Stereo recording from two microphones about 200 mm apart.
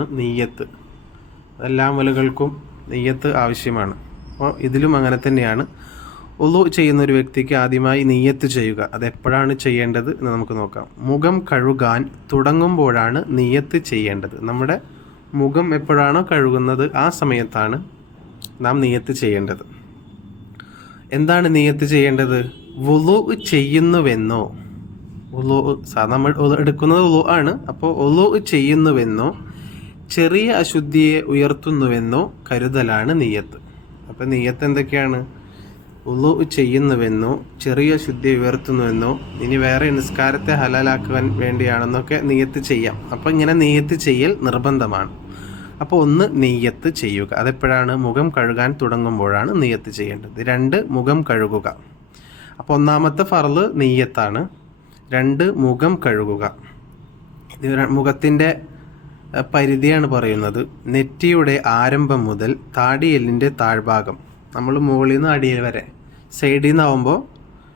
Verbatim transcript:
നിയ്യത്ത്. എല്ലാ അമലുകൾക്കും നിയ്യത്ത് ആവശ്യമാണ്. അപ്പോൾ ഇതിലും അങ്ങനെ തന്നെയാണ്. വുളു ചെയ്യുന്ന ഒരു വ്യക്തിക്ക് ആദ്യമായി നിയ്യത്ത് ചെയ്യുക. അതെപ്പോഴാണ് ചെയ്യേണ്ടത് എന്ന് നമുക്ക് നോക്കാം. മുഖം കഴുകാൻ തുടങ്ങുമ്പോഴാണ് നിയ്യത്ത് ചെയ്യേണ്ടത്. നമ്മുടെ മുഖം എപ്പോഴാണോ കഴുകുന്നത് ആ സമയത്താണ് നാം നിയ്യത്ത് ചെയ്യേണ്ടത്. എന്താണ് നിയ്യത്ത് ചെയ്യേണ്ടത്? വുളു ചെയ്യുന്നുവെന്നോ, വുളു നമ്മൾ എടുക്കുന്നത് വുളു ആണ്. അപ്പോൾ വുളു ചെയ്യുന്നുവെന്നോ ചെറിയ അശുദ്ധിയെ ഉയർത്തുന്നുവെന്നോ കരുതലാണ് നിയ്യത്ത്. അപ്പോൾ നിയ്യത്ത് എന്തൊക്കെയാണ്? വുളു ചെയ്യുന്നുവെന്നോ ചെറിയ ശുദ്ധിയെ ഉയർത്തുന്നുവെന്നോ ഇനി വേറെ നിസ്കാരത്തെ ഹലാലാക്കുവാൻ വേണ്ടിയാണെന്നൊക്കെ നിയ്യത്ത് ചെയ്യാം. അപ്പോൾ ഇങ്ങനെ നിയ്യത്ത് ചെയ്യൽ നിർബന്ധമാണ്. അപ്പോൾ ഒന്ന് നിയ്യത്ത് ചെയ്യുക. അതെപ്പോഴാണ്? മുഖം കഴുകാൻ തുടങ്ങുമ്പോഴാണ് നിയ്യത്ത് ചെയ്യേണ്ടത്. രണ്ട്, മുഖം കഴുകുക. അപ്പോൾ ഒന്നാമത്തെ ഫർള് നിയ്യത്താണ്. രണ്ട്, മുഖം കഴുകുക. ഇത് മുഖത്തിൻ്റെ പരിധിയാണ് പറയുന്നത്. നെറ്റിയുടെ ആരംഭം മുതൽ താടിയെല്ലിൻ്റെ താഴ്ഭാഗം, നമ്മൾ മുകളിൽ നിന്ന് അടിയിൽ വരെ, സൈഡിൽ നിന്നാവുമ്പോൾ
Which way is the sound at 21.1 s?
45° left (ahead or behind).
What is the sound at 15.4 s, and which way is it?
Speech, 55° left (ahead or behind).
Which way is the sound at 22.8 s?
50° left (ahead or behind).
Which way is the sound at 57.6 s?
55° left (ahead or behind).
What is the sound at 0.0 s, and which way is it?
Speech, 35° left (ahead or behind).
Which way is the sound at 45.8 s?
50° left (ahead or behind).